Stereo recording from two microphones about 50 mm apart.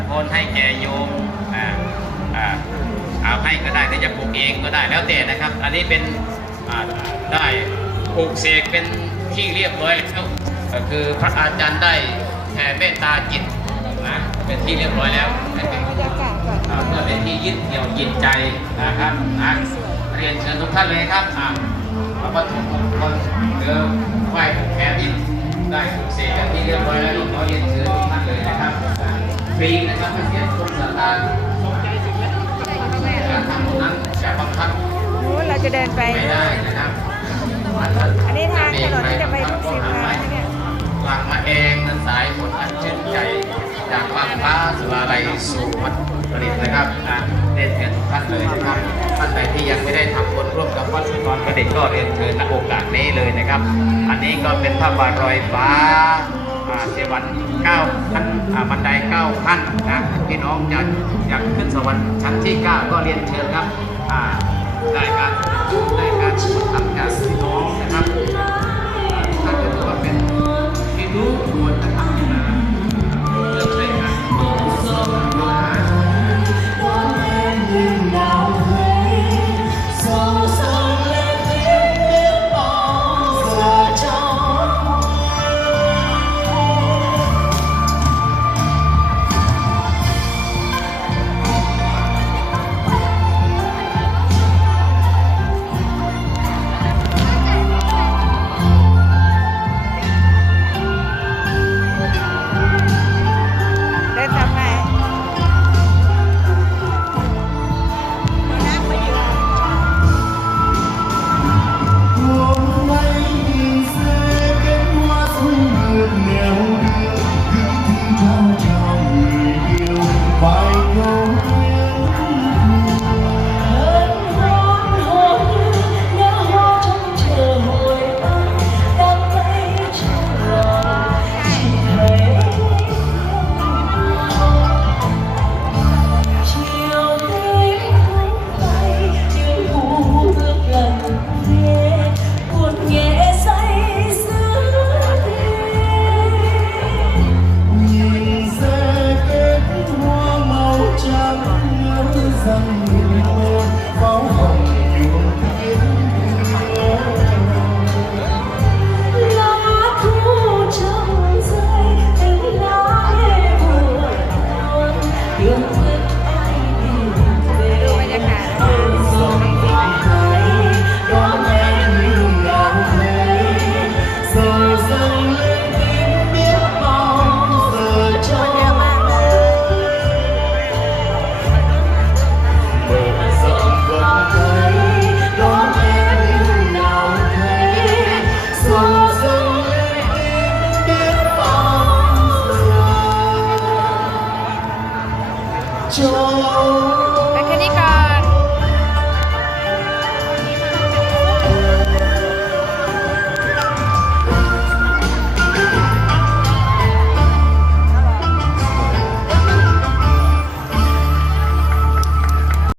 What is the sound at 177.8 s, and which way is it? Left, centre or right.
Music, centre.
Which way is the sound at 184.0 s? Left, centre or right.
Centre.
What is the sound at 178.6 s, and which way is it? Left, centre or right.
Music, left.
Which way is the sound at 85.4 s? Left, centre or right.
Right.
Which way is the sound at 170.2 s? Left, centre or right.
Centre.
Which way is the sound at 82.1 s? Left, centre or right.
Centre.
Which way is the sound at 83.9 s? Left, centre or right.
Right.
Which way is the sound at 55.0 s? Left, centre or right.
Centre.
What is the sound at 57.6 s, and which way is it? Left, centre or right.
A man's voice, centre.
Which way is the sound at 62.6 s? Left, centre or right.
Centre.